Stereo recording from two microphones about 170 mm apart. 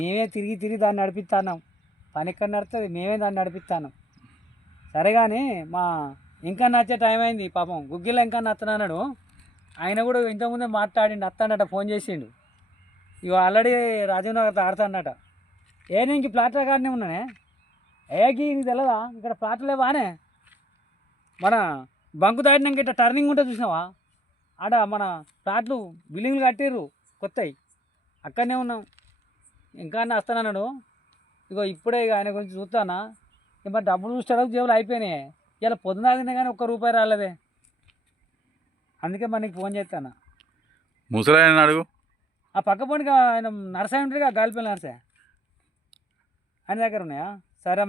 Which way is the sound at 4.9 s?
40° left (ahead or behind).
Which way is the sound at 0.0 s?
40° left (ahead or behind).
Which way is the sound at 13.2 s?
35° left (ahead or behind).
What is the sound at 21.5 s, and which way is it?
Speech, 30° left (ahead or behind).